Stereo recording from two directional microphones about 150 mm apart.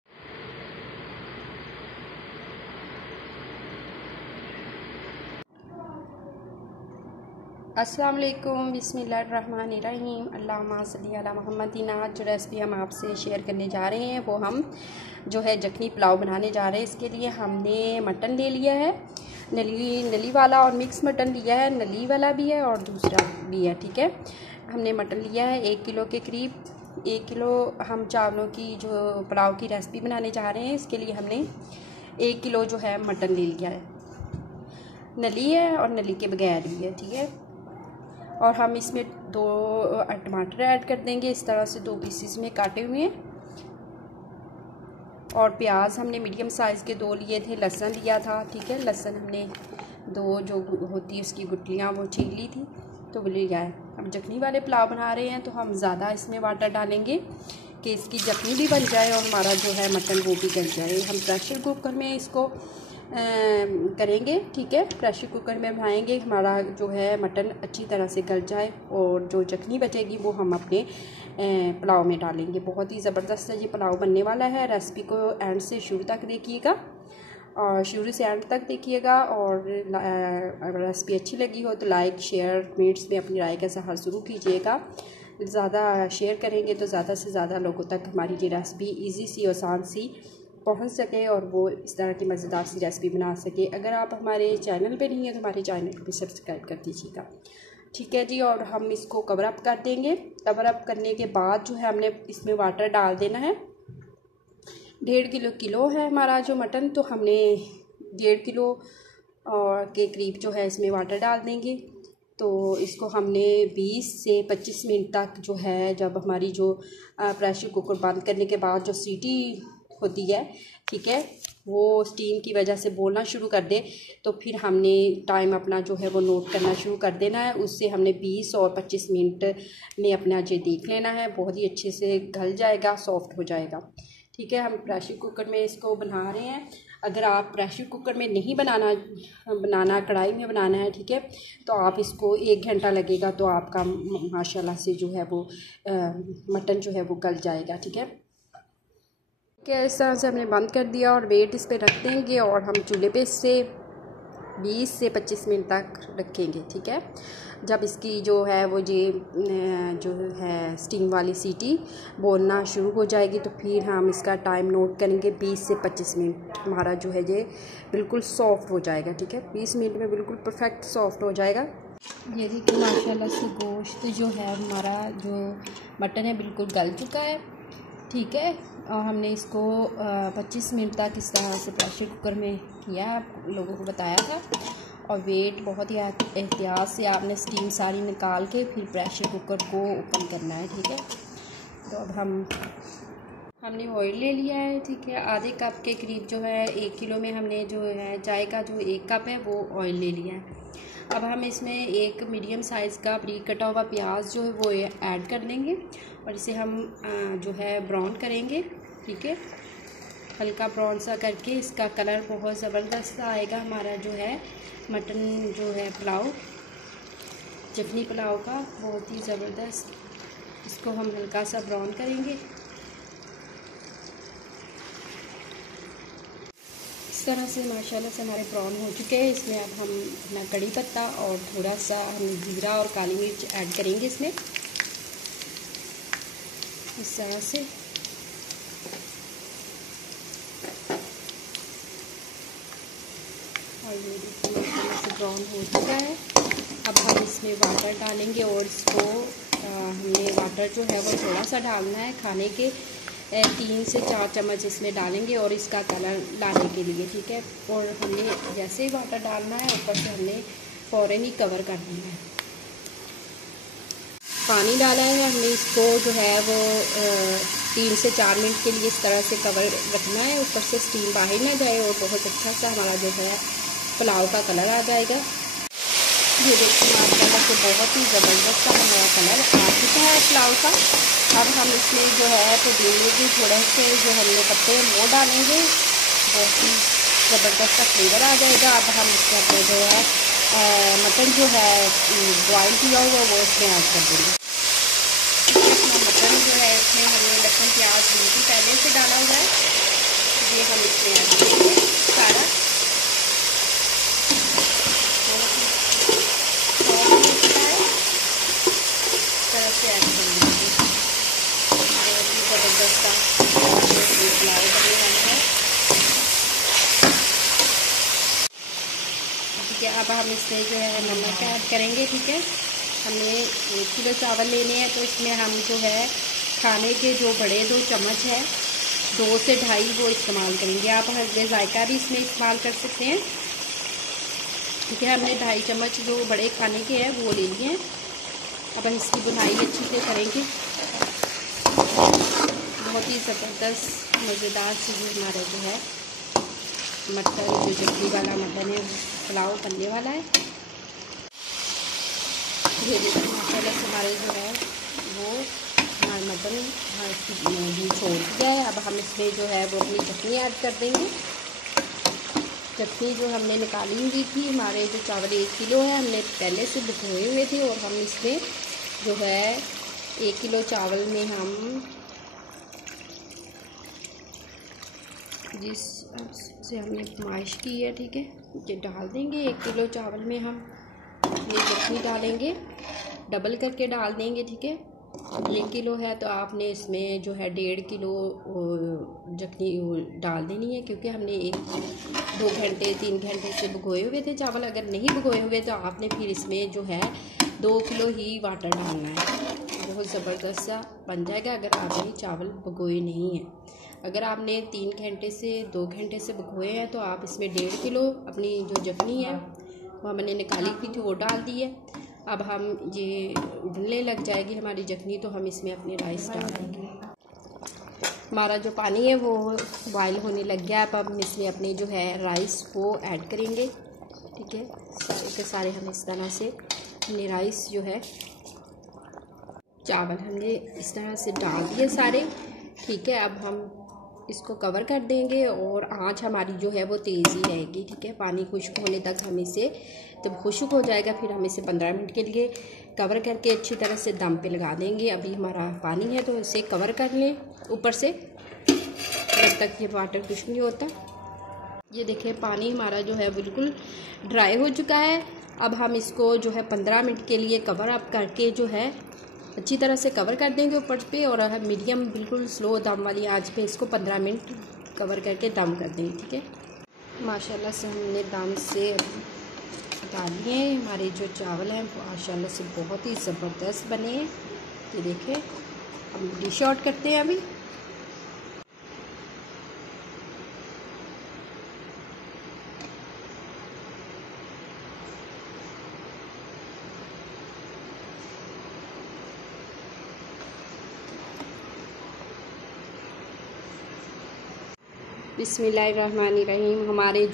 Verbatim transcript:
अस्सलाम वालेकुम, बिस्मिल्लाहिर्रहमानिर्रहीम, अल्लाहुम्मा सल्ली अला मुहम्मदिन। आज जो रेसिपी हम आपसे शेयर करने जा रहे हैं वो हम जो है यखनी पुलाव बनाने जा रहे हैं। इसके लिए हमने मटन ले लिया है, नली नली वाला और मिक्स मटन लिया है, नली वाला भी है और दूसरा भी है। ठीक है, हमने मटन लिया है एक किलो के करीब। एक किलो हम चावलों की जो पुलाव की रेसिपी बनाने जा रहे हैं, इसके लिए हमने एक किलो जो है मटन ले लिया है। नली है और नली के बगैर भी है। ठीक है, और हम इसमें दो टमाटर ऐड कर देंगे, इस तरह से दो पीसेस में काटे हुए हैं। और प्याज हमने मीडियम साइज़ के दो लिए थे, लहसुन लिया था। ठीक है, लहसुन हमने दो जो होती है उसकी गुठलियाँ वो छील ली थी तो वो लिया है। हम यखनी वाले पुलाव बना रहे हैं तो हम ज़्यादा इसमें वाटर डालेंगे कि इसकी यखनी भी बन जाए और हमारा जो है मटन वो भी गल जाए। हम प्रेशर कुकर में इसको आ, करेंगे। ठीक है, प्रेशर कुकर में बनाएंगे, हमारा जो है मटन अच्छी तरह से गल जाए और जो यखनी बचेगी वो हम अपने पुलाव में डालेंगे। बहुत ही ज़बरदस्त ये पुलाव बनने वाला है। रेसिपी को एंड से शुरू तक देखिएगा और शुरू से एंड तक देखिएगा। और अगर रेसिपी अच्छी लगी हो तो लाइक शेयर कमेंट्स में अपनी राय का इज़हार ज़रूर कीजिएगा। ज़्यादा शेयर करेंगे तो ज़्यादा से ज़्यादा लोगों तक हमारी ये रेसिपी ईजी सी आसान सी पहुंच सके और वो इस तरह की मज़ेदार सी रेसिपी बना सके। अगर आप हमारे चैनल पे नहीं हैं तो हमारे चैनल को भी सब्सक्राइब कर दीजिएगा। ठीक है जी, और हम इसको कवर अप कर देंगे। कवर अप करने के बाद जो है हमने इसमें वाटर डाल देना है। डेढ़ किलो किलो है हमारा जो मटन, तो हमने डेढ़ किलो और के करीब जो है इसमें वाटर डाल देंगे। तो इसको हमने बीस से पच्चीस मिनट तक जो है, जब हमारी जो प्रेशर कुकर बंद करने के बाद जो सीटी होती है, ठीक है, वो स्टीम की वजह से बोलना शुरू कर दे तो फिर हमने टाइम अपना जो है वो नोट करना शुरू कर देना है। उससे हमने बीस और पच्चीस मिनट में अपना जो देख लेना है, बहुत ही अच्छे से गल जाएगा, सॉफ्ट हो जाएगा। ठीक है, हम प्रेशर कुकर में इसको बना रहे हैं। अगर आप प्रेशर कुकर में नहीं बनाना बनाना कढ़ाई में बनाना है, ठीक है, तो आप इसको एक घंटा लगेगा तो आपका माशाल्लाह से जो है वो आ, मटन जो है वो गल जाएगा। ठीक है, क्या इस तरह से हमने बंद कर दिया और वेट इस पे रख देंगे और हम चूल्हे पे से बीस से पच्चीस मिनट तक रखेंगे। ठीक है, जब इसकी जो है वो ये जो है स्टीम वाली सीटी बोलना शुरू हो जाएगी तो फिर हम इसका टाइम नोट करेंगे। बीस से पच्चीस मिनट हमारा जो है ये बिल्कुल सॉफ्ट हो जाएगा। ठीक है, बीस मिनट में बिल्कुल परफेक्ट सॉफ्ट हो जाएगा। ये देखिए माशाल्लाह से गोश्त जो है हमारा जो मटन है बिल्कुल गल चुका है। ठीक है, और हमने इसको पच्चीस मिनट तक इस तरह से प्रेशर कुकर में किया, आप लोगों को बताया था। और वेट बहुत ही एहतियात से आपने स्टीम सारी निकाल के फिर प्रेशर कुकर को ओपन करना है। ठीक है, तो अब हम हमने ऑयल ले लिया है। ठीक है, आधे कप के करीब जो है, एक किलो में हमने जो है चाय का जो एक कप है वो ऑयल ले लिया है। अब हम इसमें एक मीडियम साइज़ का बारीक कटा हुआ प्याज जो है वो ऐड कर देंगे और इसे हम जो है ब्राउन करेंगे। ठीक है, हल्का ब्राउन सा करके इसका कलर बहुत ज़बरदस्त आएगा हमारा जो है मटन जो है पुलाव, यखनी पुलाव का, बहुत ही ज़बरदस्त। इसको हम हल्का सा ब्राउन करेंगे। इस तरह से माशाल्लाह से हमारे ब्राउन हो चुके हैं। इसमें अब हम अपना कड़ी पत्ता और थोड़ा सा हम जीरा और काली मिर्च ऐड करेंगे इसमें, इस तरह से। और ये देखिए माशाल्लाह से ब्राउन हो चुका है। अब हम इसमें वाटर डालेंगे और इसको आ, हमने वाटर जो है वो थोड़ा सा डालना है, खाने के तीन से चार चम्मच इसमें डालेंगे और इसका कलर लाने के लिए। ठीक है, और हमने जैसे ही वाटर डालना है ऊपर से हमने फ़ौरन ही कवर कर देना है। पानी डाला है हमने, इसको जो है वो तीन से चार मिनट के लिए इस तरह से कवर रखना है, ऊपर से स्टीम बाहर ना जाए और बहुत अच्छा सा हमारा जो है पुलाव का कलर आ जाएगा। ये देखिए माशाल्लाह से बहुत ही ज़बरदस्त सा हमारा कलर आ चुका है पुलाव का। अब हम इसमें जो है पुदीने की थोड़े से जो हमने पत्ते वो डालेंगे, बहुत ही ज़बरदस्त सा फ्लेवर आ जाएगा। अब हम इसमें अपने जो है मटन जो है बॉयल किया हुआ वो इसमें ऐड कर देंगे। अपना मटन जो है इसमें हमने लहसुन प्याज बिल्कुल पहले से डाला हुआ है, ये हम इसमें ऐड करेंगे सारा। तरह से ऐड कर लीजिए, बहुत ही ज़बरदस्त पुलाव बने वाला है। ठीक है, अब हम इसमें जो है नमक ऐड करेंगे। ठीक है, हमने एक किलो चावल लेने हैं तो इसमें हम जो है खाने के जो बड़े दो चम्मच है, दो से ढाई वो इस्तेमाल करेंगे। आप हल्दी जायका भी इसमें इस्तेमाल कर सकते हैं। ठीक है, हमने ढाई चम्मच जो बड़े खाने के हैं वो ले लिए हैं। अब हम इसकी बुनाई अच्छी से करेंगे। बहुत ही ज़बरदस्त मज़ेदार से भी हमारा जो है मटन जो जल्दी वाला मटन है पुलाव बनने वाला है। ये देखिए माशाल्लाह से हमारे जो है वो हमारा मटन भी छोड़ दिया है। अब हम इसमें जो है वो अपनी चटनी ऐड कर देंगे। चटनी जो हमने निकाली हुई थी, हमारे जो चावल एक किलो है हमने पहले से भिगोए हुए थे और हम इसमें जो है एक किलो चावल में हम जिस से हमने फरमाइश की है, ठीक है, ये डाल देंगे। एक किलो चावल में हम ये चटनी डालेंगे, डबल करके डाल देंगे। ठीक है, एक किलो है तो आपने इसमें जो है डेढ़ किलो चटनी डाल देनी है, क्योंकि हमने एक दो घंटे तीन घंटे से भिगोए हुए थे चावल। अगर नहीं भिगोए हुए तो आपने फिर इसमें जो है दो किलो ही वाटर डालना है, बहुत ज़बरदस्त सा बन जाएगा अगर आपने चावल भिगोए नहीं हैं। अगर आपने तीन घंटे से दो घंटे से भिगोए हैं तो आप इसमें डेढ़ किलो अपनी जो चटनी है वो हमने निकाली हुई थी वो डाल दी है। अब हम ये उबलने लग जाएगी हमारी चटनी तो हम इसमें अपने राइस डाल देंगे। हमारा जो पानी है वो बॉयल होने लग गया है। अब हम इसमें अपने जो है राइस वो ऐड करेंगे। ठीक है, सारे के सारे हम इस तरह से हमने राइस जो है चावल हमने इस तरह से डाल दिए सारे। ठीक है, अब हम इसको कवर कर देंगे और आँच हमारी जो है वो तेज़ ही रहेगी। ठीक है, पानी खुश्क होने तक हम इसे, जब खुश्क हो जाएगा फिर हम इसे पंद्रह मिनट के लिए कवर करके अच्छी तरह से दम पे लगा देंगे। अभी हमारा पानी है तो इसे कवर कर लें ऊपर से जब तक ये वाटर खुश्क नहीं होता। ये देखिए पानी हमारा जो है बिल्कुल ड्राई हो चुका है। अब हम इसको जो है पंद्रह मिनट के लिए कवर अप करके जो है अच्छी तरह से कवर कर देंगे ऊपर पे, और हम मीडियम बिल्कुल स्लो दम वाली आंच पे इसको पंद्रह मिनट कवर करके दम कर देंगे। ठीक है, माशाल्लाह से हमने दम से डाल लिए हैं। हमारे जो चावल हैं माशाल्लाह से बहुत ही ज़बरदस्त बने हैं। ये देखें, हम डिश आउट करते हैं अभी। बिस्मिल्लाहिर्रहमानिर्रहीम। हमारे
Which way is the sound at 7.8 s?
30° left (ahead or behind).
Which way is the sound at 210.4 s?
45° left (ahead or behind).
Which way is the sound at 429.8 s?
40° left (ahead or behind).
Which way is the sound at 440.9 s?
40° left (ahead or behind).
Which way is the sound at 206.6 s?
55° left (ahead or behind).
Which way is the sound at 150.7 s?
35° left (ahead or behind).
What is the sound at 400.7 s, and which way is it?
Speech, 35° left (ahead or behind).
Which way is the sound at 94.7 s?
35° left (ahead or behind).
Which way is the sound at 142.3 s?
35° left (ahead or behind).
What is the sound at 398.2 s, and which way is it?
Speech, 35° left (ahead or behind).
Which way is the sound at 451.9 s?
35° left (ahead or behind).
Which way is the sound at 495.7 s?
35° left (ahead or behind).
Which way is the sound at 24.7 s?
30° left (ahead or behind).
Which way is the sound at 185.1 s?
35° left (ahead or behind).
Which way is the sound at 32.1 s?
40° left (ahead or behind).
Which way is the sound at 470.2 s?
35° left (ahead or behind).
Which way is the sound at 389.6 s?
35° left (ahead or behind).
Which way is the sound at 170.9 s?
40° left (ahead or behind).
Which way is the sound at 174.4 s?
30° left (ahead or behind).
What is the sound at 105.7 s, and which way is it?
A woman's voice, 40° left (ahead or behind).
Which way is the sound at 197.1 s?
55° left (ahead or behind).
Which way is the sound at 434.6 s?
35° left (ahead or behind).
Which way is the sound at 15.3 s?
30° left (ahead or behind).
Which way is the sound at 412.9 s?
40° left (ahead or behind).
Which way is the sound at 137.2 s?
45° left (ahead or behind).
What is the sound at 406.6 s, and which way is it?
A woman's voice, 40° left (ahead or behind).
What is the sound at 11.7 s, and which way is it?
A woman's voice, 30° left (ahead or behind).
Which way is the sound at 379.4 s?
40° left (ahead or behind).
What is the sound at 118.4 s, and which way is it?
A woman's voice, 35° left (ahead or behind).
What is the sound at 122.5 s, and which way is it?
A woman's voice, 30° left (ahead or behind).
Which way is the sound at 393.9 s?
35° left (ahead or behind).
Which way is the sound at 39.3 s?
35° left (ahead or behind).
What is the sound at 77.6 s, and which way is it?
A woman's voice, 35° left (ahead or behind).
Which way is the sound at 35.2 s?
45° left (ahead or behind).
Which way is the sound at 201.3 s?
55° left (ahead or behind).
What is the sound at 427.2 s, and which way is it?
A woman's voice, 40° left (ahead or behind).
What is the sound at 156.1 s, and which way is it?
A woman's voice, 35° left (ahead or behind).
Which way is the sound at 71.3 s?
40° left (ahead or behind).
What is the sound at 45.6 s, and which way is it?
Speech, 40° left (ahead or behind).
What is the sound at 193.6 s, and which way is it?
A woman's voice, 45° left (ahead or behind).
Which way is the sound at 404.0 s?
35° left (ahead or behind).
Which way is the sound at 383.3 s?
35° left (ahead or behind).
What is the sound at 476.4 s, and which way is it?
A woman's voice, 25° left (ahead or behind).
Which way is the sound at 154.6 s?
35° left (ahead or behind).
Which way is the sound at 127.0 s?
35° left (ahead or behind).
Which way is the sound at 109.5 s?
25° left (ahead or behind).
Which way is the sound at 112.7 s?
30° left (ahead or behind).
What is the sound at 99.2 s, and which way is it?
A woman's voice, 30° left (ahead or behind).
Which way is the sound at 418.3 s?
40° left (ahead or behind).